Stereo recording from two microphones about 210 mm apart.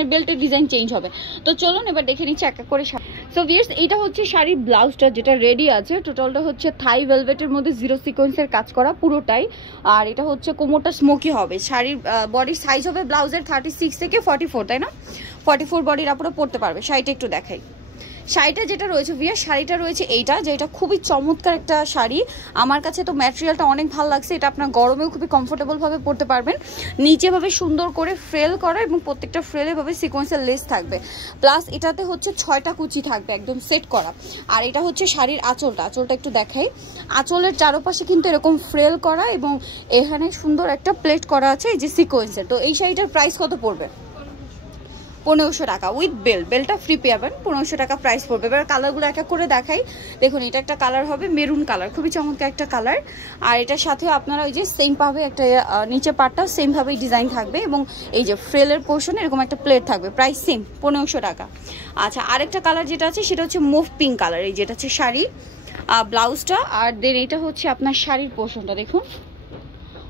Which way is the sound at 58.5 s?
10° right (ahead or behind).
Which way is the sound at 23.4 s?
10° right (ahead or behind).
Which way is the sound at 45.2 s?
15° right (ahead or behind).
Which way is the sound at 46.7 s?
15° right (ahead or behind).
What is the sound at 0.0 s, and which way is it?
A woman's voice, 25° right (ahead or behind).